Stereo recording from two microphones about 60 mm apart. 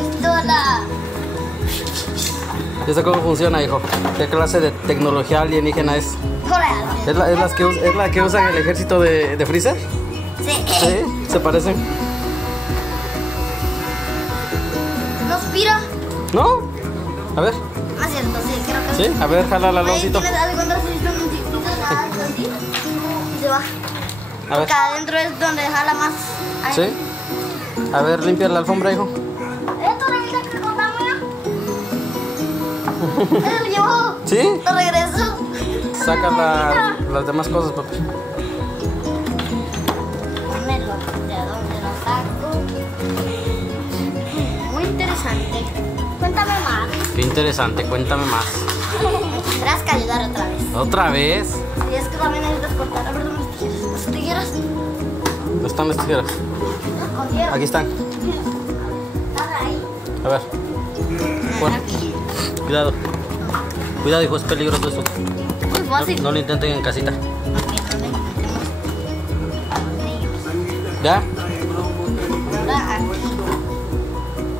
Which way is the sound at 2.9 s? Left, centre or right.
Centre.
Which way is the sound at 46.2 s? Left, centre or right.
Left.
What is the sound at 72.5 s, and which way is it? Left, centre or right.
Music, centre.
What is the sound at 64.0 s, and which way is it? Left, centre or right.
Speech, centre.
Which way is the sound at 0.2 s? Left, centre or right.
Centre.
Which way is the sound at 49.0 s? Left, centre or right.
Centre.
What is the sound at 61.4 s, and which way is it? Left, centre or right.
Music, centre.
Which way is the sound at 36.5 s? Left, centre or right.
Centre.